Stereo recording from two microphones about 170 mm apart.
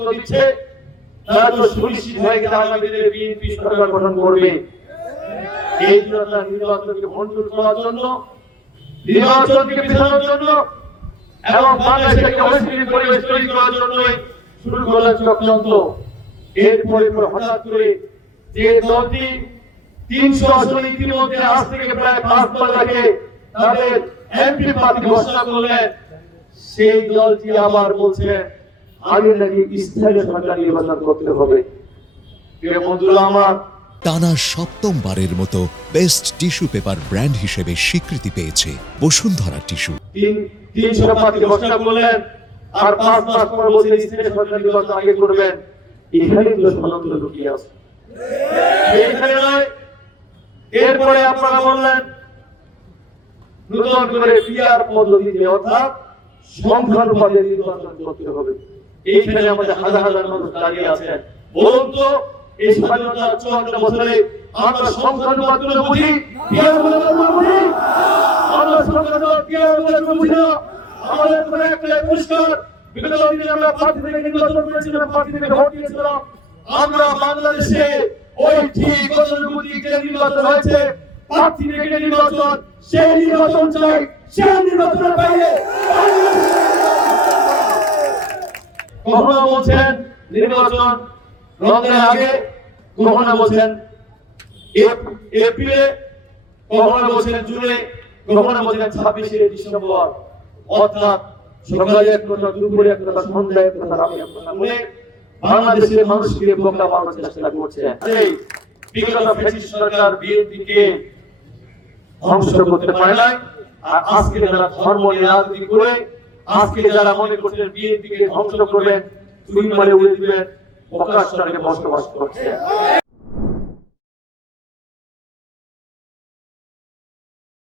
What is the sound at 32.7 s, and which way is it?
A man's voice, 25° left (ahead or behind).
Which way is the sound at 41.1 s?
25° left (ahead or behind).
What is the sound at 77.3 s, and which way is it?
A man's voice, 25° left (ahead or behind).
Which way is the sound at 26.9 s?
25° left (ahead or behind).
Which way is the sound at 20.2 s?
25° left (ahead or behind).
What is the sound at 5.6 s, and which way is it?
A man's voice, 25° left (ahead or behind).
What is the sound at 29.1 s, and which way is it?
A man's voice, 25° left (ahead or behind).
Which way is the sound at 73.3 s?
25° left (ahead or behind).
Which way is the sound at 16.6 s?
30° left (ahead or behind).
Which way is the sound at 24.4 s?
25° left (ahead or behind).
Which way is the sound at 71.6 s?
25° left (ahead or behind).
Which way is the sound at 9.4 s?
30° left (ahead or behind).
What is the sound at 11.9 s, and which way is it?
A man's voice, 25° left (ahead or behind).